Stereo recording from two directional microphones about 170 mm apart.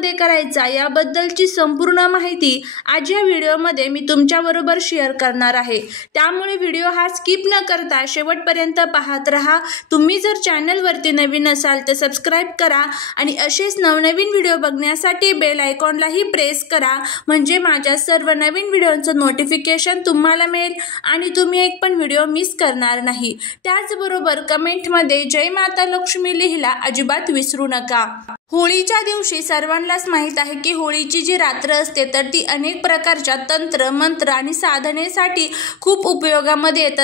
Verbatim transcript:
करायचा याबद्दलची संपूर्ण माहिती आज या व्हिडिओमध्ये मी तुमच्याबरोबर शेअर करणार आहे। त्यामुळे व्हिडिओ हा स्किप न करता शेवटपर्यंत पाहत रहा। तुम्ही जर चॅनलवरती नवीन असाल तर सबस्क्राइब करा आणि असेच नवनवीन व्हिडिओ बघण्यासाठी बेल आयकॉनलाही प्रेस करा, म्हणजे माझ्या सर्व नवीन व्हिडिओंचं नोटिफिकेशन तुम्हाला मिळेल आणि तुम्ही एक पण व्हिडिओ मिस करणार नाही। त्याचबरोबर कमेंटमध्ये जय माता लक्ष्मी लिहिला अजिबात विसरू नका। होळीच्या दिवशी सर्वांनाच माहित आहे की होळीची जी रात्र असते तर ती अनेक प्रकारच्या तंत्र मंत्र आणि साधनेसाठी खूप उपयोगामध्ये येतात।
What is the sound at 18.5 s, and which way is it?
A woman's voice, 25° left (ahead or behind).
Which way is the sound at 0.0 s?
20° left (ahead or behind).